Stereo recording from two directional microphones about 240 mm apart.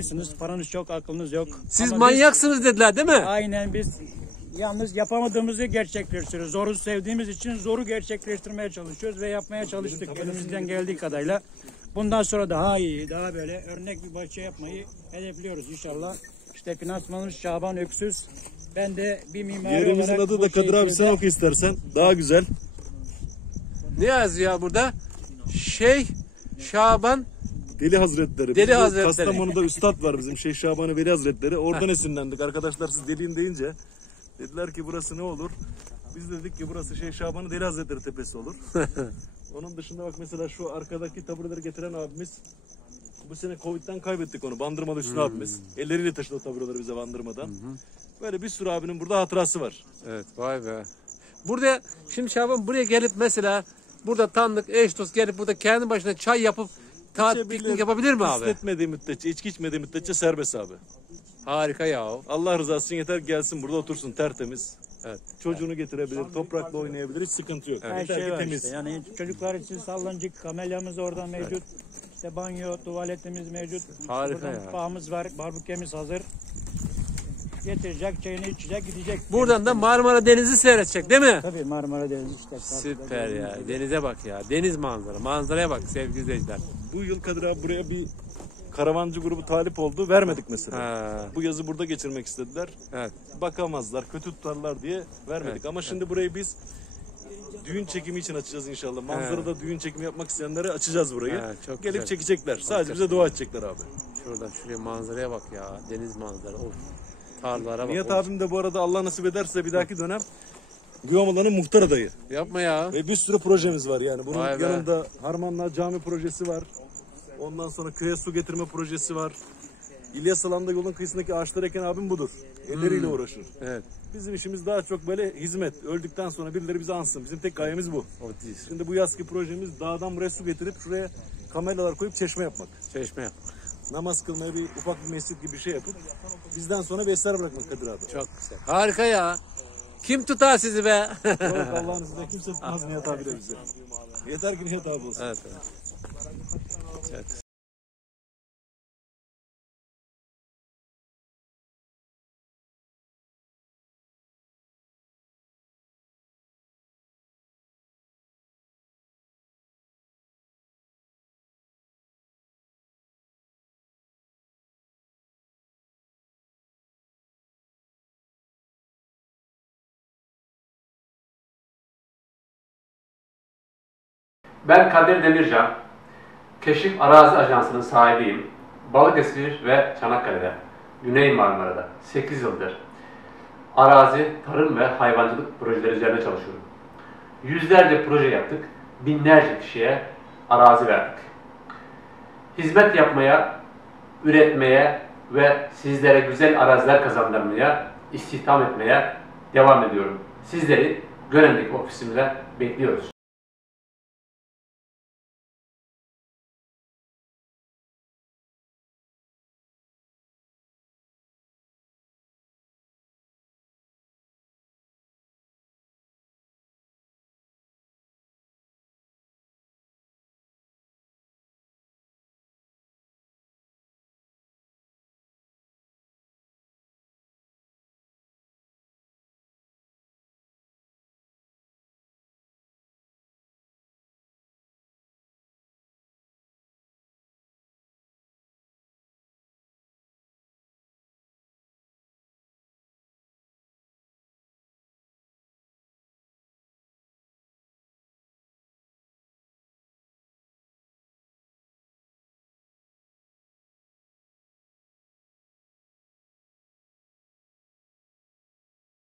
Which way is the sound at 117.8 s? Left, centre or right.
Centre.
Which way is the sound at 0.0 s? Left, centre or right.
Left.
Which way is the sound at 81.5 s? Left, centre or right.
Centre.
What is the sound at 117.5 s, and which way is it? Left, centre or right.
A man's voice, centre.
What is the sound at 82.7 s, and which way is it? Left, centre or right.
A man's voice, centre.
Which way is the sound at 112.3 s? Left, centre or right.
Centre.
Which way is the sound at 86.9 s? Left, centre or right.
Right.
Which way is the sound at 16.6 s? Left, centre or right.
Centre.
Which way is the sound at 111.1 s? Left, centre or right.
Right.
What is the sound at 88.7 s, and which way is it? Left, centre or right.
A man's voice, centre.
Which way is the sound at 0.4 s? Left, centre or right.
Centre.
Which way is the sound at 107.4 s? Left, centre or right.
Centre.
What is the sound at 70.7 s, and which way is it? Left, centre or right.
A man's voice, centre.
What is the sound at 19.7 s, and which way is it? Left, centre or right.
A man's voice, left.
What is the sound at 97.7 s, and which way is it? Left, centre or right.
Speech, centre.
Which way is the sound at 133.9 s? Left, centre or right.
Centre.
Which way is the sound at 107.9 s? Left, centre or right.
Centre.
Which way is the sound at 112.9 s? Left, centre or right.
Right.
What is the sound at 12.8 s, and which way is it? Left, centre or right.
Speech, right.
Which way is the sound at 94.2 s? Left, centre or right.
Centre.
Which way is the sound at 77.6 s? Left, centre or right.
Centre.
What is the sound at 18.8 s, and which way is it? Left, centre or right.
Speech, right.